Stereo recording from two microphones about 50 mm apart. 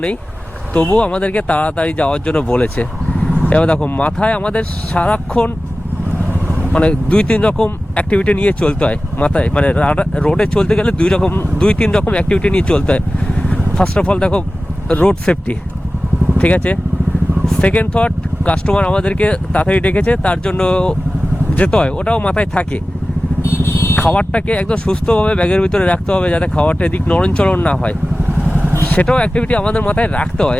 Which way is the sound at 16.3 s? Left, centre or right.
Left.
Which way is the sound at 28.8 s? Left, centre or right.
Left.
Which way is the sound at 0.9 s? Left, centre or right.
Left.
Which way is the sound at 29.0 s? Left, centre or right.
Left.